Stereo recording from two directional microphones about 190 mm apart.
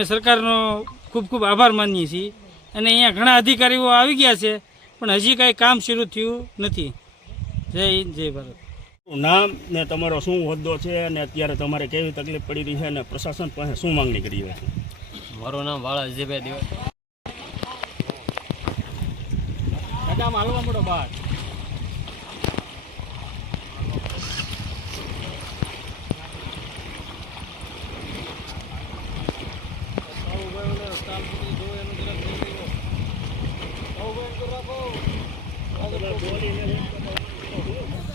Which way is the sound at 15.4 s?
5° left (ahead or behind).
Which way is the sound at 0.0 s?
Centre (ahead or behind).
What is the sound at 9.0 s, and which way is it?
Speech, 35° left (ahead or behind).